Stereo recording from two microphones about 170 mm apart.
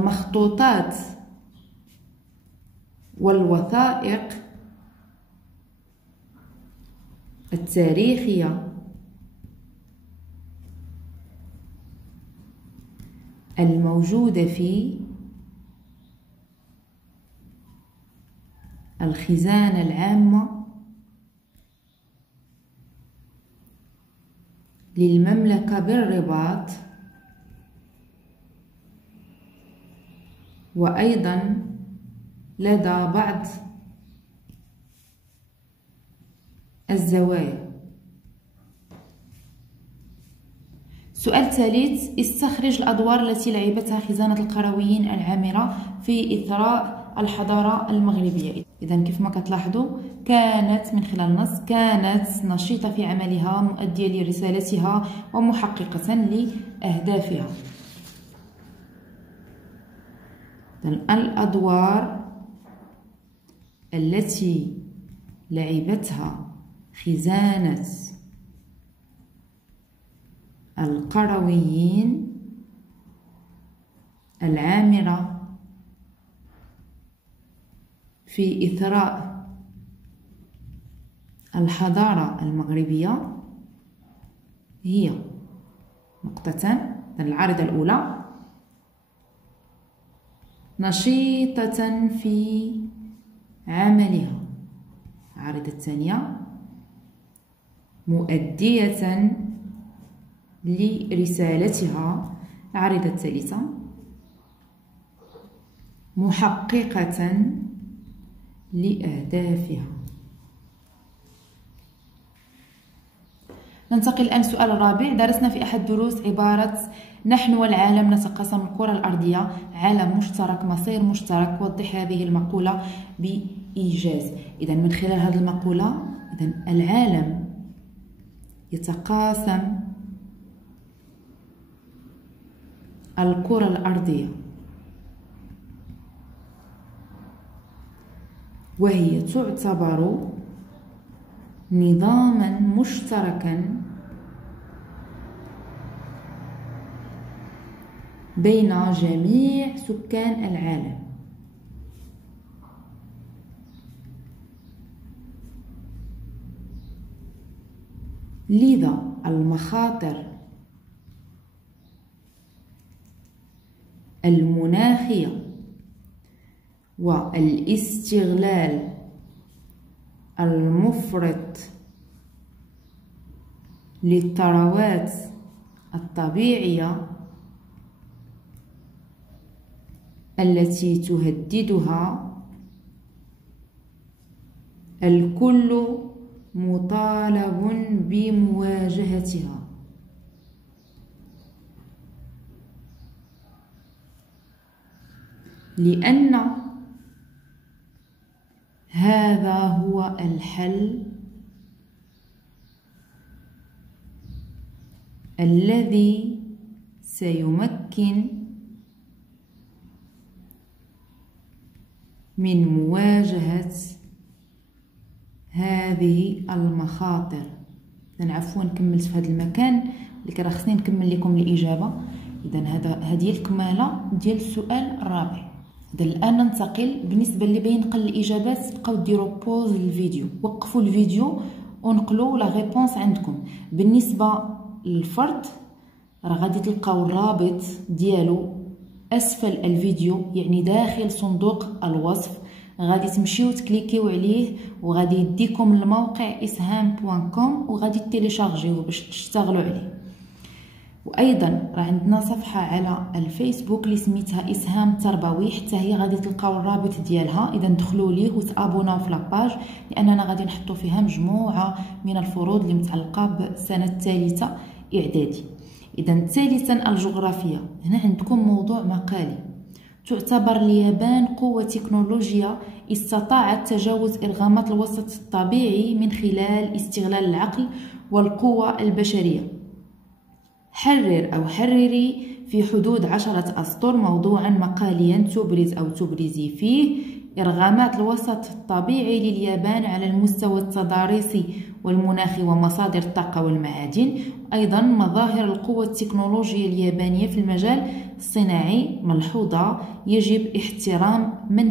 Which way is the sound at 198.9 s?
50° right (ahead or behind).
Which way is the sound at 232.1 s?
40° right (ahead or behind).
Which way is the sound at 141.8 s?
55° right (ahead or behind).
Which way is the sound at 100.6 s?
55° right (ahead or behind).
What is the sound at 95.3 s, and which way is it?
A woman's voice, 55° right (ahead or behind).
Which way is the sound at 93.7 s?
55° right (ahead or behind).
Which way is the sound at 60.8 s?
50° right (ahead or behind).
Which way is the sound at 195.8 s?
60° right (ahead or behind).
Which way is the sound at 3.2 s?
55° right (ahead or behind).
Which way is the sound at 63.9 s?
50° right (ahead or behind).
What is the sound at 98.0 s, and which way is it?
A woman's voice, 55° right (ahead or behind).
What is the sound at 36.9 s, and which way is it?
A woman's voice, 55° right (ahead or behind).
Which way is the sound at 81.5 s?
50° right (ahead or behind).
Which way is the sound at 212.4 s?
50° right (ahead or behind).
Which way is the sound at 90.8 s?
55° right (ahead or behind).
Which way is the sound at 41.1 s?
45° right (ahead or behind).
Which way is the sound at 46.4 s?
35° right (ahead or behind).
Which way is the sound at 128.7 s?
50° right (ahead or behind).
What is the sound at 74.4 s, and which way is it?
Speech, 55° right (ahead or behind).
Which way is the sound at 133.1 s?
55° right (ahead or behind).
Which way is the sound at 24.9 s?
60° right (ahead or behind).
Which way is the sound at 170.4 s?
55° right (ahead or behind).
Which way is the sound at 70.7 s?
50° right (ahead or behind).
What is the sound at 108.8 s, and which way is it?
A woman's voice, 55° right (ahead or behind).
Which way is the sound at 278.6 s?
45° right (ahead or behind).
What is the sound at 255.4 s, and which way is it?
A woman's voice, 40° right (ahead or behind).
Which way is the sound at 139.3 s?
55° right (ahead or behind).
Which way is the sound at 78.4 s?
55° right (ahead or behind).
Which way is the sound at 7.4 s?
60° right (ahead or behind).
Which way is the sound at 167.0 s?
55° right (ahead or behind).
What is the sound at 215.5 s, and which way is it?
A woman's voice, 50° right (ahead or behind).